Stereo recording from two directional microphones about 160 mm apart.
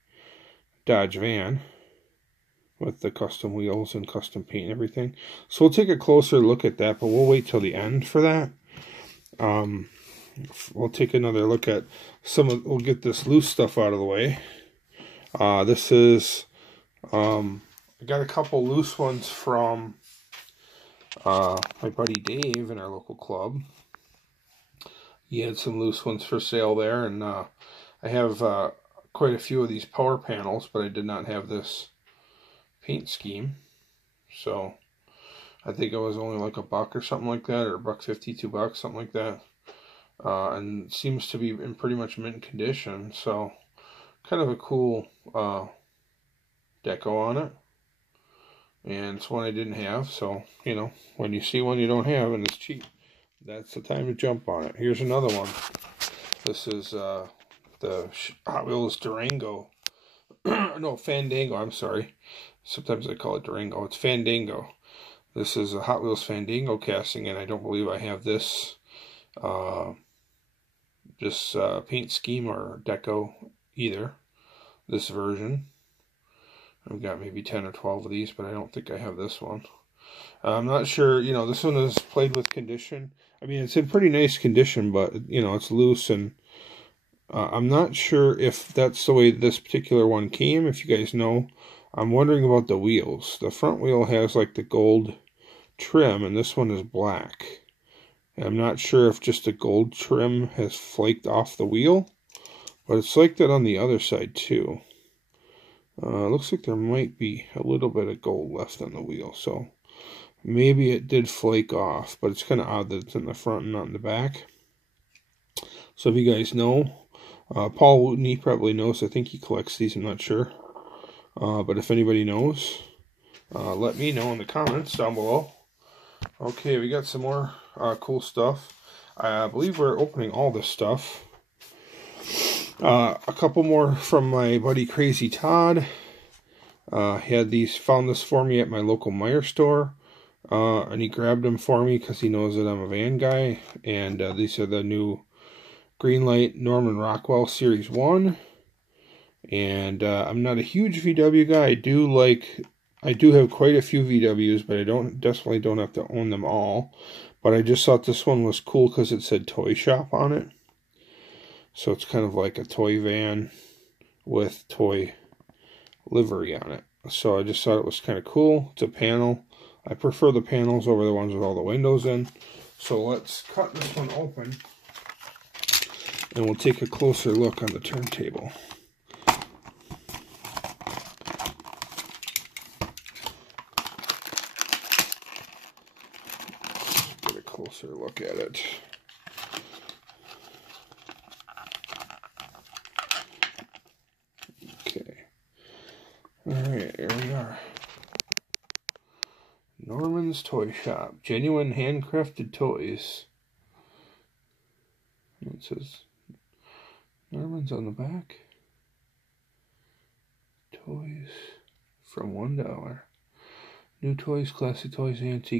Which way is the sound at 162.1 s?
10° right (ahead or behind).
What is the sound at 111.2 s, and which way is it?
Speech, centre (ahead or behind).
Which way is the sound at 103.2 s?
15° right (ahead or behind).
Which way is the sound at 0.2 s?
15° right (ahead or behind).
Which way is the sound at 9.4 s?
25° right (ahead or behind).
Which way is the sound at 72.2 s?
5° right (ahead or behind).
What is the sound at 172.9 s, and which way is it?
Speech, 40° right (ahead or behind).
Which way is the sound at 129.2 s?
5° right (ahead or behind).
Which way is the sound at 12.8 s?
10° right (ahead or behind).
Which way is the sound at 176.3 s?
5° right (ahead or behind).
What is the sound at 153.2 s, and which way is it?
Speech, 10° right (ahead or behind).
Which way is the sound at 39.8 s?
5° right (ahead or behind).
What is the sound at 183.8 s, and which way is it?
Crumpling, 30° left (ahead or behind).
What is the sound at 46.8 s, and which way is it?
Speech, 5° right (ahead or behind).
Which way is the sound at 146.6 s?
10° right (ahead or behind).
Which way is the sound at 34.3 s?
10° right (ahead or behind).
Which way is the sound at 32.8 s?
5° right (ahead or behind).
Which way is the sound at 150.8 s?
15° right (ahead or behind).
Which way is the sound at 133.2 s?
15° right (ahead or behind).